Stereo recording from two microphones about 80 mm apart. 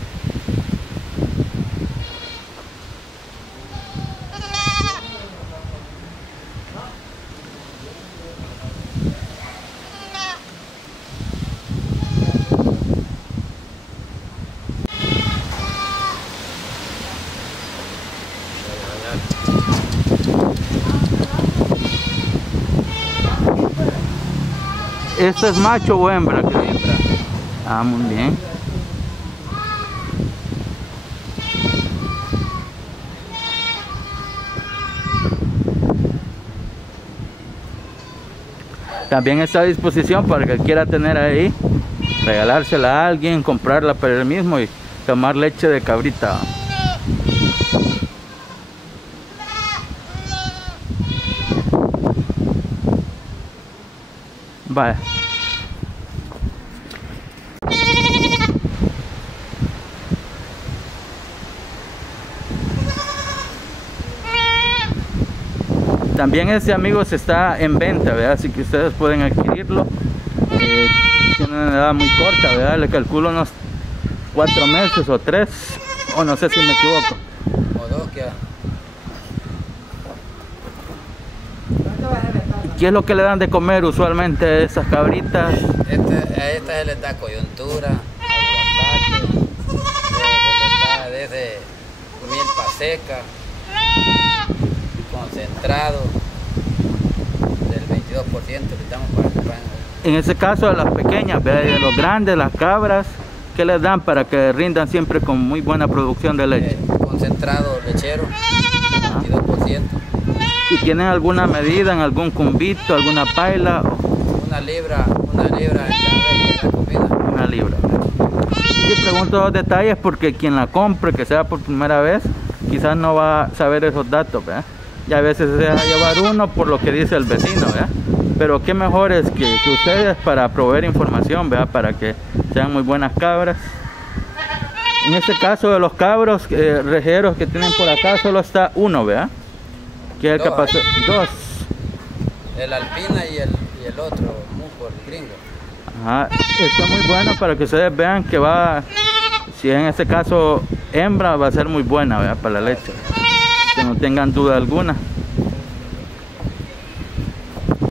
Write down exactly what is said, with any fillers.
¿Este es macho o hembra? Hembra. Ah, muy bien. También está a disposición para el que quiera tener ahí, regalársela a alguien, comprarla para él mismo y tomar leche de cabrita. Vaya. También este, amigos, está en venta, ¿verdad? Así que ustedes pueden adquirirlo. Eh, tiene una edad muy corta, ¿verdad? Le calculo unos cuatro meses o tres, o no sé si me equivoco. O dos, ¿qué? ¿Qué es lo que le dan de comer usualmente a esas cabritas? Este, a estas se les da coyuntura, aguacate, se les da desde miel paseca, concentrado del veintidós por ciento le damos para que puedan. En ese caso a las pequeñas, de los grandes, las cabras, ¿qué les dan para que rindan siempre con muy buena producción de leche? Eh, concentrado lechero, veintidós por ciento. ¿Y tienen alguna medida en algún cumbito, alguna paila? Una libra, una libra en cada vez que la comida. Una libra. Y pregunto dos detalles porque quien la compre, que sea por primera vez, quizás no va a saber esos datos, ¿verdad? Y a veces se deja llevar uno por lo que dice el vecino, ¿verdad? Pero qué mejor es que, que ustedes para proveer información, ¿verdad? Para que sean muy buenas cabras. En este caso de los cabros eh, rejeros que tienen por acá, solo está uno, ¿verdad? ¿Qué es el que pasó? Dos. El alpina y el, y el otro, musgo, el gringo. Ajá. Esto es muy bueno para que ustedes vean que va, si en este caso hembra, va a ser muy buena, ¿verdad? Para la leche. Que no tengan duda alguna.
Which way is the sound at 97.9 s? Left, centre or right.
Centre.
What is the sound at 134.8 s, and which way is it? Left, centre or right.
Goat, centre.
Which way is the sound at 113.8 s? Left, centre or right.
Left.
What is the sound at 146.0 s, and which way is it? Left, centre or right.
Speech, centre.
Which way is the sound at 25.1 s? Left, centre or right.
Centre.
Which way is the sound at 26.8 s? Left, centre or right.
Centre.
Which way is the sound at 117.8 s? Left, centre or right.
Left.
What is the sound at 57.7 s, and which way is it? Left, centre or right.
Goat, centre.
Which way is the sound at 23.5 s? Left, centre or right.
Right.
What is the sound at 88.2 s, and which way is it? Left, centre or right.
Sheep, centre.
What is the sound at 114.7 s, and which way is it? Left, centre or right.
Speech, centre.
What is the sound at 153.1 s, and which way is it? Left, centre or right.
Bleat, centre.